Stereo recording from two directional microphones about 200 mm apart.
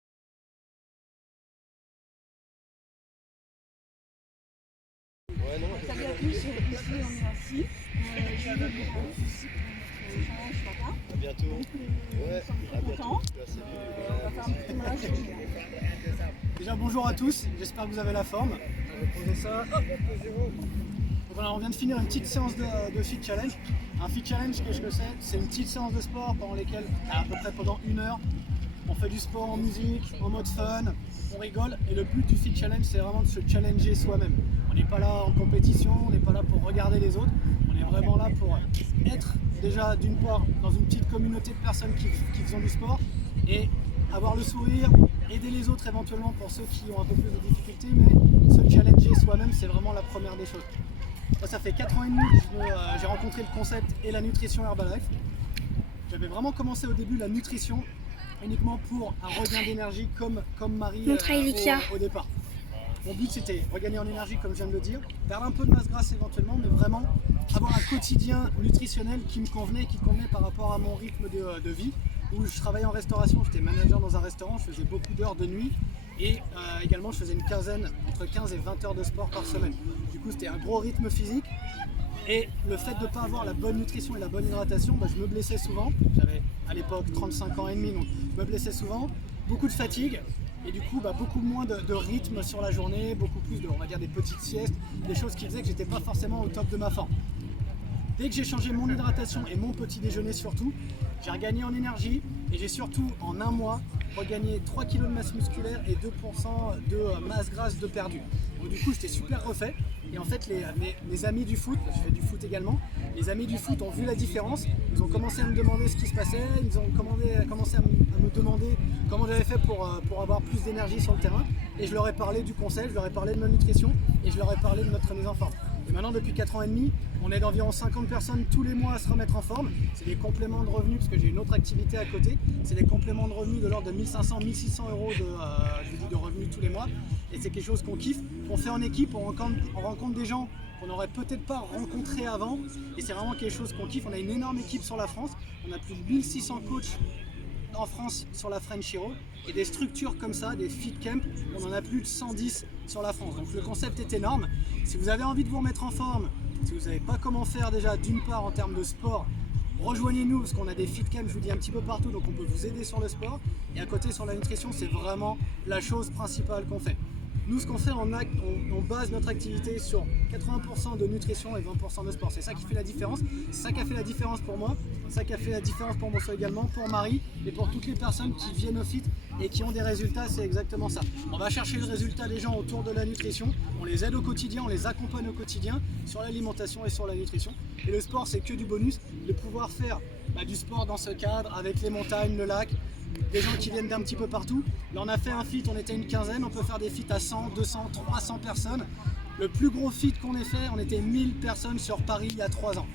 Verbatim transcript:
Ouais, non, ça vient plus ici, on est assis. Euh, je vais vous rendre ici pour notre échange ce matin. À bientôt. Donc, euh, ouais, à bientôt. Euh, on va faire un petit image. Déjà, bonjour à tous. J'espère que vous avez la forme. On va poser ça. Donc, voilà, on vient de finir une petite séance de, de Fit Challenge. Un Fit Challenge, qu'est-ce que c'est? C'est une petite séance de sport pendant lesquelles, à peu près pendant une heure, on fait du sport en musique, en mode fun, on rigole. Et le but du Fit Challenge, c'est vraiment de se challenger soi-même. On n'est pas là en compétition, on n'est pas là pour regarder les autres. On est vraiment là pour être déjà d'une part dans une petite communauté de personnes qui, qui font du sport et avoir le sourire, aider les autres éventuellement pour ceux qui ont un peu plus de difficultés, mais se challenger soi-même, c'est vraiment la première des choses. Moi, ça fait quatre ans et demi que euh, j'ai rencontré le concept et la nutrition Herbalife. J'avais vraiment commencé au début la nutrition uniquement pour un regain d'énergie comme, comme Marie euh, au, au départ. Mon but c'était regagner en énergie comme je viens de le dire, perdre un peu de masse grasse éventuellement, mais vraiment avoir un quotidien nutritionnel qui me convenait et qui convenait par rapport à mon rythme de, de vie. Où je travaillais en restauration, j'étais manager dans un restaurant, je faisais beaucoup d'heures de nuit et euh, également je faisais une quinzaine, entre quinze et vingt heures de sport par semaine. Du coup c'était un gros rythme physique et le fait de ne pas avoir la bonne nutrition et la bonne hydratation, bah, je me blessais souvent. J'avais à l'époque trente-cinq ans et demi, donc je me blessais souvent, beaucoup de fatigue et du coup bah, beaucoup moins de, de rythme sur la journée, beaucoup plus de, on va dire, des petites siestes, des choses qui faisaient que j'étais pas forcément au top de ma forme. Dès que j'ai changé mon hydratation et mon petit déjeuner surtout, j'ai regagné en énergie et j'ai surtout en un mois regagné trois kilos de masse musculaire et deux pour cent de masse grasse de perdu. Donc du coup j'étais super refait et en fait les, mes, mes amis du foot, je fais du foot également, les amis du foot ont vu la différence, ils ont commencé à me demander ce qui se passait, ils ont commandé, commencé à me, à me demander comment j'avais fait pour, pour avoir plus d'énergie sur le terrain et je leur ai parlé du conseil, je leur ai parlé de ma nutrition et je leur ai parlé de notre mise en forme. Et maintenant, depuis quatre ans et demi, on est d'environ cinquante personnes tous les mois à se remettre en forme. C'est des compléments de revenus, parce que j'ai une autre activité à côté. C'est des compléments de revenus de l'ordre de mille cinq cents à mille six cents euros de, euh, de revenus tous les mois. Et c'est quelque chose qu'on kiffe, qu'on fait en équipe, on rencontre, on rencontre des gens qu'on n'aurait peut-être pas rencontrés avant. Et c'est vraiment quelque chose qu'on kiffe. On a une énorme équipe sur la France. On a plus de mille six cents coachs en France sur la French Hero. Et des structures comme ça, des fit camps, on en a plus de cent dix sur la France. Donc le concept est énorme. Si vous avez envie de vous remettre en forme, si vous ne savez pas comment faire déjà d'une part en termes de sport, rejoignez-nous parce qu'on a des fit camps, je vous dis un petit peu partout, donc on peut vous aider sur le sport. Et à côté sur la nutrition, c'est vraiment la chose principale qu'on fait. Nous, ce qu'on fait, on, a, on, on base notre activité sur quatre-vingts pour cent de nutrition et vingt pour cent de sport. C'est ça qui fait la différence. C'est ça qui a fait la différence pour moi. C'est ça qui a fait la différence pour moi également, pour Marie et pour toutes les personnes qui viennent au fit et qui ont des résultats. C'est exactement ça. On va chercher le résultat des gens autour de la nutrition. On les aide au quotidien, on les accompagne au quotidien sur l'alimentation et sur la nutrition. Et le sport, c'est que du bonus. De pouvoir faire bah, du sport dans ce cadre avec les montagnes, le lac, des gens qui viennent d'un petit peu partout. Là on a fait un fit, on était une quinzaine, on peut faire des fits à cent, deux cents, trois cents personnes. Le plus gros fit qu'on ait fait, on était mille personnes sur Paris il y a trois ans.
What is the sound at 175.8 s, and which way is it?
Speech, 15° left (ahead or behind).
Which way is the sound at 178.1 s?
Centre (ahead or behind).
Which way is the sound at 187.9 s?
Centre (ahead or behind).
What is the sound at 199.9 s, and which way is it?
Speech, 5° left (ahead or behind).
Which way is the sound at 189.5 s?
20° left (ahead or behind).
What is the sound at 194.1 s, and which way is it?
Speech, centre (ahead or behind).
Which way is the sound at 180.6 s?
Centre (ahead or behind).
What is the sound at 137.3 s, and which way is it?
Speech, 5° left (ahead or behind).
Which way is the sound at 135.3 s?
5° left (ahead or behind).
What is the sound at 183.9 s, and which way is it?
Speech, centre (ahead or behind).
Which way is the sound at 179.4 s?
20° left (ahead or behind).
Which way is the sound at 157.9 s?
Centre (ahead or behind).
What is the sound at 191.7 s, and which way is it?
Speech, centre (ahead or behind).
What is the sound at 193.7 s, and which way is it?
Speech, 20° left (ahead or behind).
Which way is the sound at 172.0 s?
15° left (ahead or behind).